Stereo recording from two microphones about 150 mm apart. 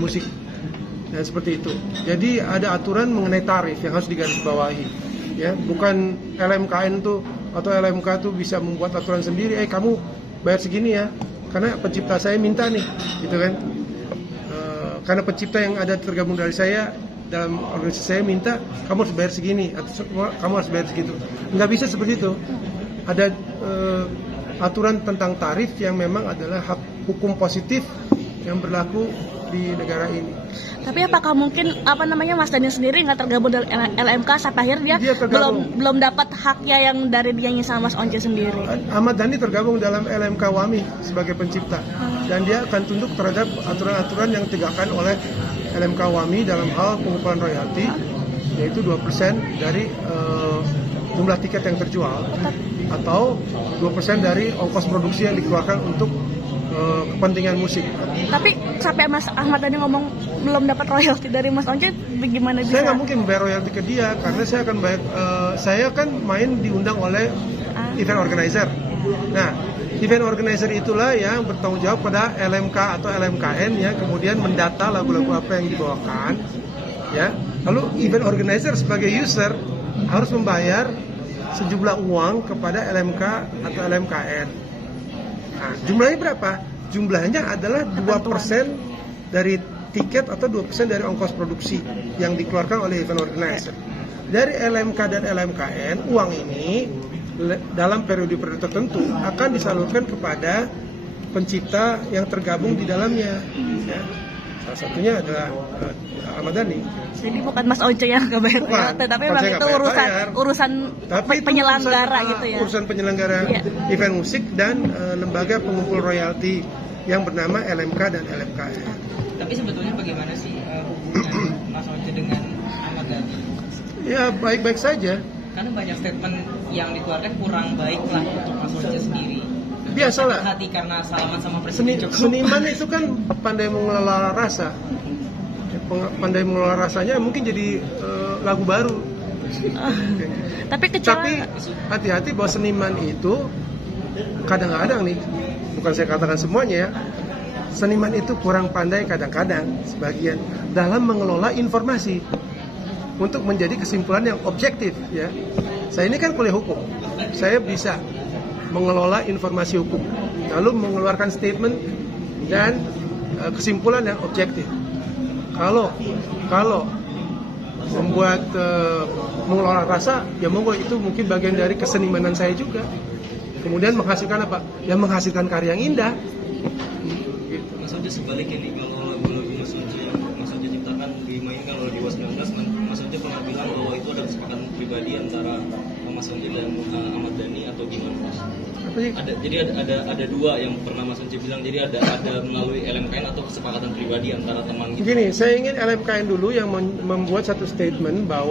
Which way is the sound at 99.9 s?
5° right (ahead or behind).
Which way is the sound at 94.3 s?
5° right (ahead or behind).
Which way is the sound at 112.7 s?
5° right (ahead or behind).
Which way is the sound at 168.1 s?
Centre (ahead or behind).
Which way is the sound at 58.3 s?
20° right (ahead or behind).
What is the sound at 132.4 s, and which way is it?
A man's voice, centre (ahead or behind).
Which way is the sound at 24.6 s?
Centre (ahead or behind).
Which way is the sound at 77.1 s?
10° right (ahead or behind).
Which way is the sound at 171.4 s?
Centre (ahead or behind).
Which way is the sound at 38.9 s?
Centre (ahead or behind).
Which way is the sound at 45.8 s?
5° right (ahead or behind).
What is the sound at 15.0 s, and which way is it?
Speech, centre (ahead or behind).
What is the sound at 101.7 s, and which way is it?
A man's voice, 5° right (ahead or behind).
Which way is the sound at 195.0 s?
Centre (ahead or behind).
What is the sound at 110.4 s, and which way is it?
A man's voice, 15° right (ahead or behind).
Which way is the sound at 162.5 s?
10° right (ahead or behind).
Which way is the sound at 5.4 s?
5° right (ahead or behind).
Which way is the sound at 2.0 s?
5° right (ahead or behind).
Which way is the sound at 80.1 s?
5° right (ahead or behind).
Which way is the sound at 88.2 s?
5° right (ahead or behind).